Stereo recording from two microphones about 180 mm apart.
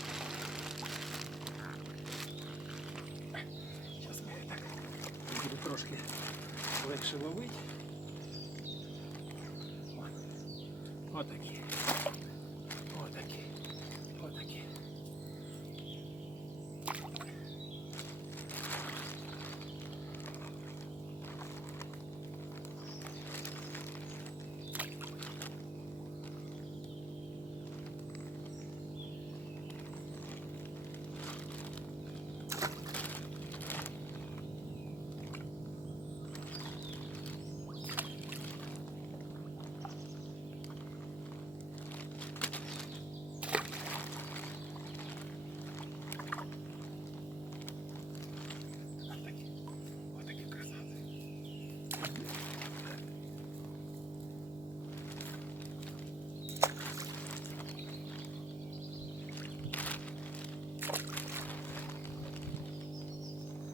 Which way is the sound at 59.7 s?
10° left (ahead or behind).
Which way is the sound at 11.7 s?
10° left (ahead or behind).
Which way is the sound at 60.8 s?
10° right (ahead or behind).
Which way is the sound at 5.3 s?
10° left (ahead or behind).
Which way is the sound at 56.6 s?
15° right (ahead or behind).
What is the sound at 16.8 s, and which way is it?
Music, 5° right (ahead or behind).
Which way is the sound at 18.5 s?
10° left (ahead or behind).